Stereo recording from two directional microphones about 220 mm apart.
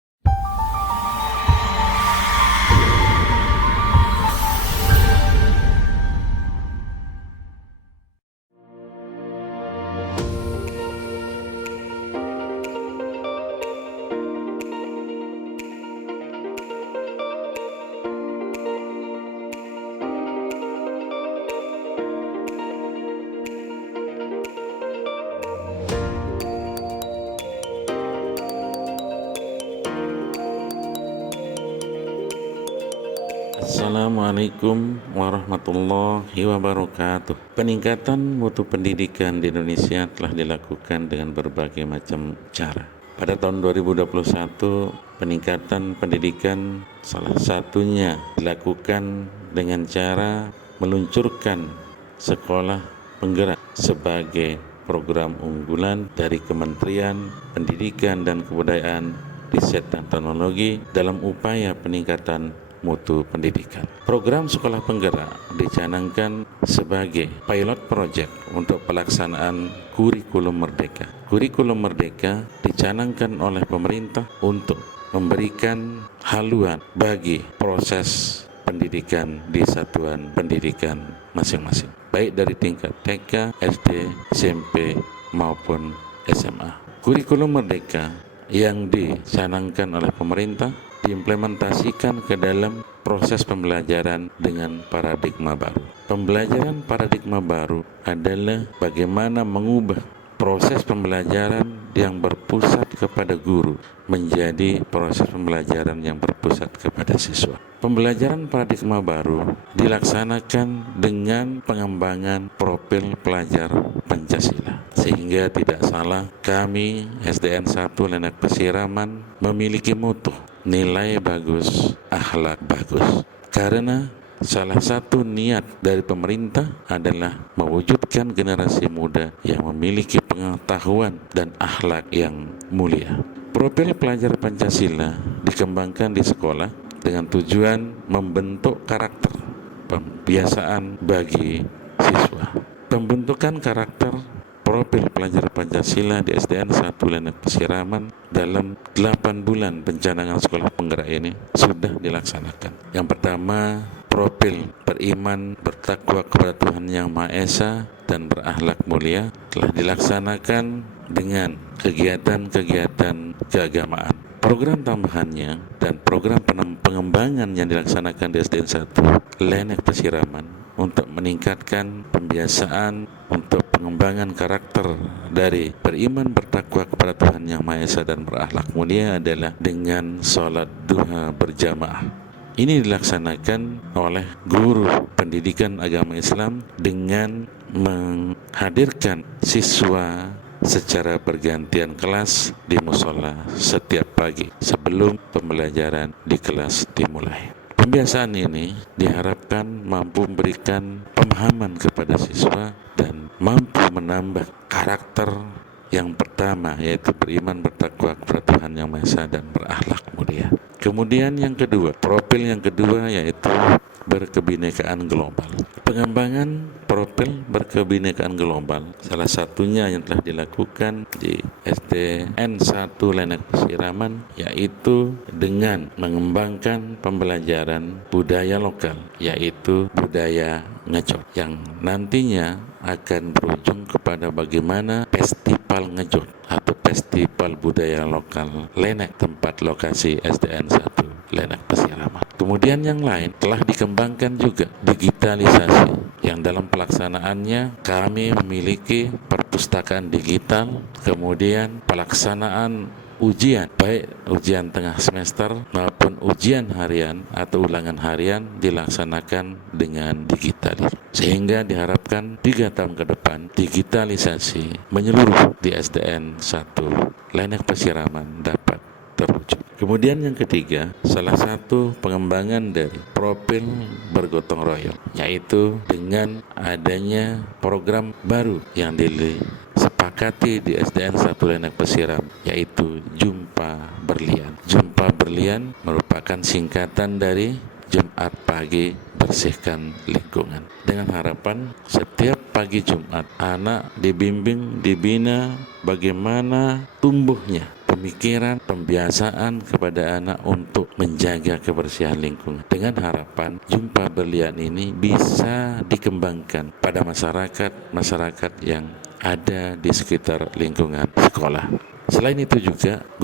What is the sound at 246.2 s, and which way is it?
Speech, 45° right (ahead or behind).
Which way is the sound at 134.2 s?
45° right (ahead or behind).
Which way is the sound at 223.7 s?
40° right (ahead or behind).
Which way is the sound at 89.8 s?
45° right (ahead or behind).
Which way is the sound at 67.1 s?
40° right (ahead or behind).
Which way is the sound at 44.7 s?
35° right (ahead or behind).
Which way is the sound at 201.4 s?
45° right (ahead or behind).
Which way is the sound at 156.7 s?
50° right (ahead or behind).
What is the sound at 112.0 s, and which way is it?
Speech, 50° right (ahead or behind).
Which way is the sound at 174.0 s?
50° right (ahead or behind).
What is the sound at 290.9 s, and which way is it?
Speech, 40° right (ahead or behind).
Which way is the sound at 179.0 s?
45° right (ahead or behind).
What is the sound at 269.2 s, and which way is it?
Speech, 45° right (ahead or behind).